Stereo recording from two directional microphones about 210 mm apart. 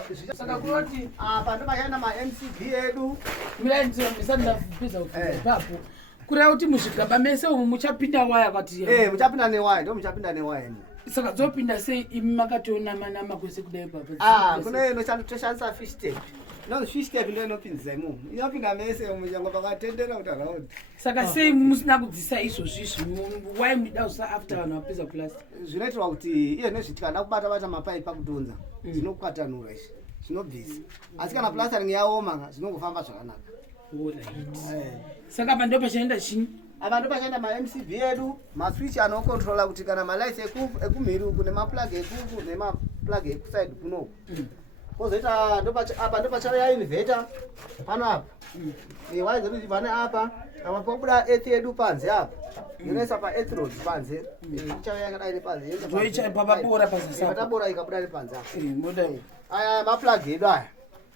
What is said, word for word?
Saka kuti apa ndomayana ma M C B edu milenzi misanda pizza upapo kuri kuti muzvigaba mese umu muchapinda waya kwati eh muchapinda ne waya ndo muchapinda ne waya ni saka dzopinda sei imi makatona manama kwese kudai baba ah kuna ino chano toshanisa fish tape no fish tape ndo inopinza imu inopinda mese umu jango pakatendera kuti round saka sei musina kudzisa izvo zvisvi why mida usa after vanhu vapedza plastic zvinoitwa kuti iye nezvitikanda kubata bata mapipe akudonza zvinokwatanura izvi zvinobvisa asi kana plastering yaoma zvinongofamba zvakanaka saka pando pachaenda chini abantu pachaenda ma M C B edu ma switch ano controller kuti kana ma lights eku ekumhiru kune ma plug eku ne ma plug eku side kuno kozoita ndo pacha apa ndo pacha ya inverter pano apa eh waize kuti vane apa apa pokuda earth edu panze apa inesa pa earth rod panze ichawa yakadai panze ndoicha papa bora panze sapa tabora ikabuda panze apa eh modai aya ma plug edu aya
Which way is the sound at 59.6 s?
20° right (ahead or behind).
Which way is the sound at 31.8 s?
40° right (ahead or behind).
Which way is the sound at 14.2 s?
15° right (ahead or behind).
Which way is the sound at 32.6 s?
35° right (ahead or behind).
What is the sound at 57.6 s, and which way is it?
Speech, 15° right (ahead or behind).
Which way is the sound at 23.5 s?
45° left (ahead or behind).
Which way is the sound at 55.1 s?
15° right (ahead or behind).